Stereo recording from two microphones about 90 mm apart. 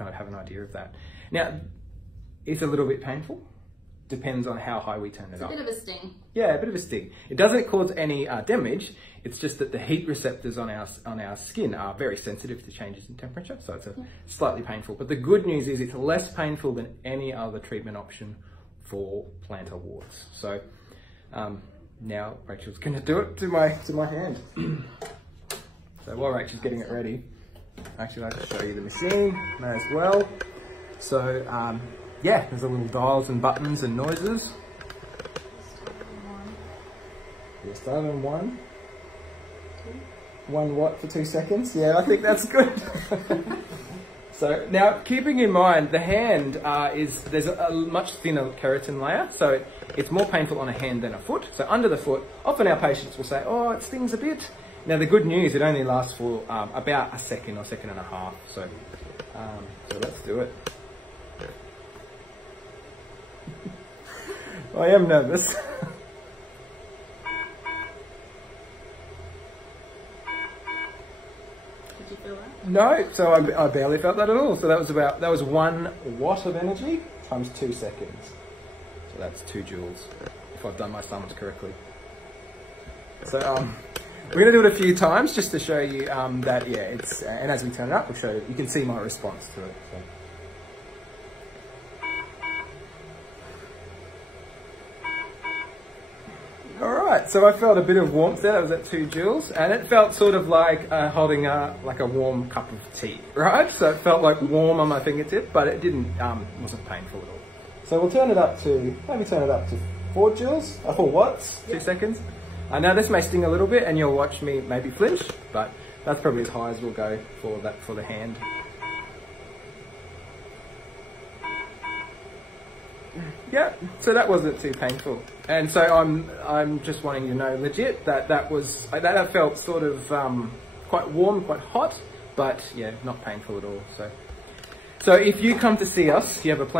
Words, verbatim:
I'd have an idea of that. Now, it's a little bit painful. Depends on how high we turn it up. It's a bit of a sting. Yeah, a bit of a sting. It doesn't cause any uh, damage. It's just that the heat receptors on our on our skin are very sensitive to changes in temperature, so it's a slightly painful. But the good news is it's less painful than any other treatment option for plantar warts. So um, now Rachel's going to do it to my to my hand. So while Rachel's getting it ready, I actually like to show you the machine as well. So. Um, Yeah, there's a little dials and buttons and noises. Yeah, start on one. One watt for two seconds. Yeah, I think that's good. So now, keeping in mind, the hand uh, is, there's a, a much thinner keratin layer, so it, it's more painful on a hand than a foot. So under the foot, often our patients will say, oh, it stings a bit. Now the good news, it only lasts for um, about a second or second and a half. So, um, so let's do it. I am nervous. Did you feel that? No, so I, I barely felt that at all. So that was about, that was one watt of energy times two seconds. So that's two joules, if I've done my sums correctly. So um, we're going to do it a few times just to show you um, that, yeah, it's, uh, and as we turn it up, we'll show you, you can see my response to it. So. Alright, so I felt a bit of warmth there, that was at two joules, and it felt sort of like uh, holding a, like a warm cup of tea, right? So it felt like warm on my fingertip, but it didn't, um, wasn't painful at all. So we'll turn it up to, maybe turn it up to four joules, uh, four watts, two yep. seconds. Uh, now this may sting a little bit and you'll watch me maybe flinch, but that's probably as high as we'll go for that, for the hand. Yeah, so that wasn't too painful, and so I'm I'm just wanting you to know legit that that was that, that felt sort of um, quite warm, quite hot, but yeah, not painful at all. So, so if you come to see us, you have a plan.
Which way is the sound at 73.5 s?
30° right (ahead or behind).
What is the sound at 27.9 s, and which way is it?
Speech, 35° right (ahead or behind).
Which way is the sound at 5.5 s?
45° left (ahead or behind).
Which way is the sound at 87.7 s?
25° right (ahead or behind).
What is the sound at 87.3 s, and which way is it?
Speech, 40° right (ahead or behind).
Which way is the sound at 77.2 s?
20° right (ahead or behind).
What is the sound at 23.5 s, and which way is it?
Speech, 30° right (ahead or behind).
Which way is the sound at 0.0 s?
15° right (ahead or behind).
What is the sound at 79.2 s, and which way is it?
Speech, 15° right (ahead or behind).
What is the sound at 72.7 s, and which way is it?
Speech, 15° right (ahead or behind).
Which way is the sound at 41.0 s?
40° right (ahead or behind).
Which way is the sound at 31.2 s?
30° right (ahead or behind).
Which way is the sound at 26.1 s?
15° right (ahead or behind).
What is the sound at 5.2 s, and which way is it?
Speech, 5° right (ahead or behind).